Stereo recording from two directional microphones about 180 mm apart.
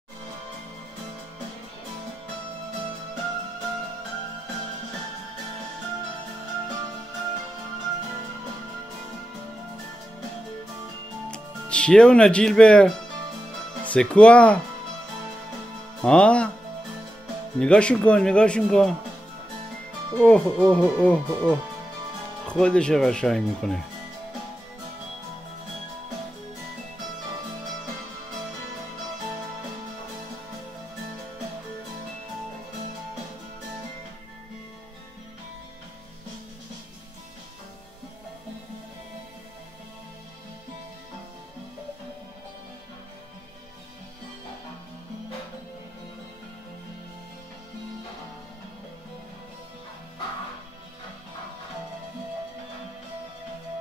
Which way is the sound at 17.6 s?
5° left (ahead or behind).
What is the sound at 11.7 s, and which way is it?
Speech, 5° left (ahead or behind).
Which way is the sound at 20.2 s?
5° left (ahead or behind).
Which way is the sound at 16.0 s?
5° left (ahead or behind).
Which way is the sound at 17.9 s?
5° left (ahead or behind).